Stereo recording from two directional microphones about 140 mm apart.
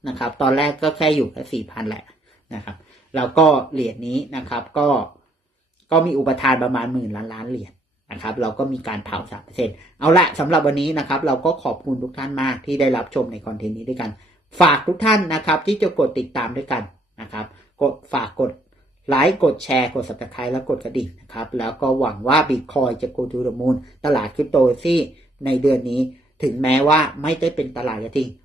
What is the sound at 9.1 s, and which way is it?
Speech, 45° left (ahead or behind).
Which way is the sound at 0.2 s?
Centre (ahead or behind).